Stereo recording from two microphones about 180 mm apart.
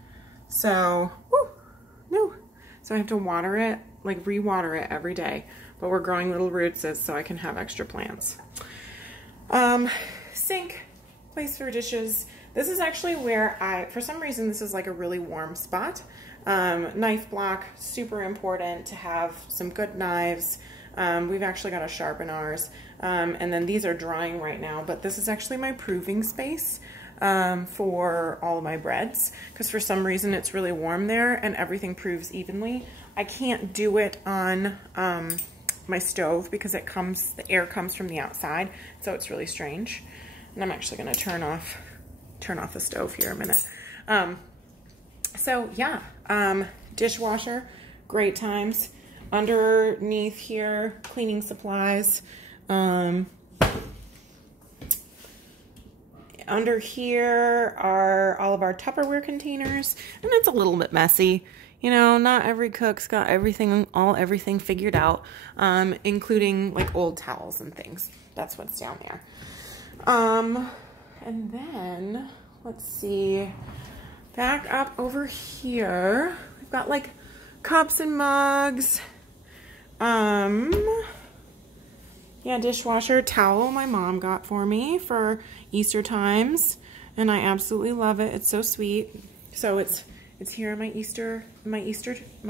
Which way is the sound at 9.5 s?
20° right (ahead or behind).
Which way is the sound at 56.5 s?
45° right (ahead or behind).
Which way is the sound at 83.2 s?
50° right (ahead or behind).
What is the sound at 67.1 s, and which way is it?
A woman's voice, 15° right (ahead or behind).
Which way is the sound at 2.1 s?
15° right (ahead or behind).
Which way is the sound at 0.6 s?
20° right (ahead or behind).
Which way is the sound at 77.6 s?
15° right (ahead or behind).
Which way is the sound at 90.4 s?
10° right (ahead or behind).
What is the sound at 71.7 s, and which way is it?
A woman's voice, 20° right (ahead or behind).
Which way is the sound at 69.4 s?
20° right (ahead or behind).